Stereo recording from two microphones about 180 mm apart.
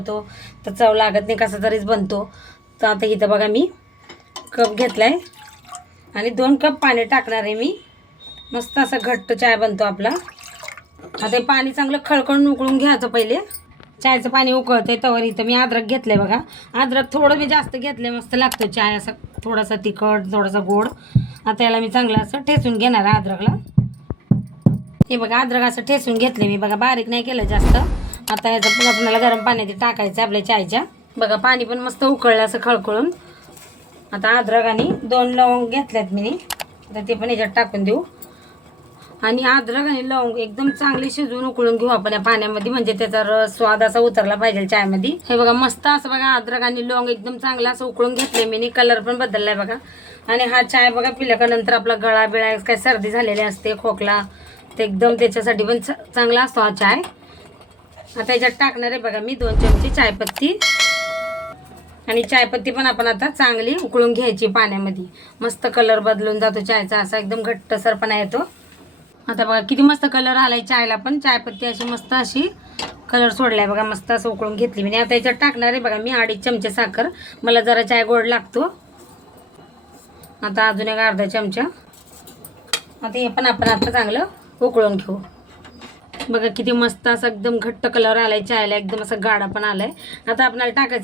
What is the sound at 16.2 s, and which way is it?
A woman's voice, 20° right (ahead or behind).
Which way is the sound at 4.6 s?
5° right (ahead or behind).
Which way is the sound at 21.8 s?
45° right (ahead or behind).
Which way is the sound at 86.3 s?
30° right (ahead or behind).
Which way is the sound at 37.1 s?
15° right (ahead or behind).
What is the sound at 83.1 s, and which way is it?
A woman's voice, 15° right (ahead or behind).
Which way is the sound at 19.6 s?
65° right (ahead or behind).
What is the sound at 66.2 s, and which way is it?
Speech, 20° right (ahead or behind).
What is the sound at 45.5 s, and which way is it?
Speech, 25° right (ahead or behind).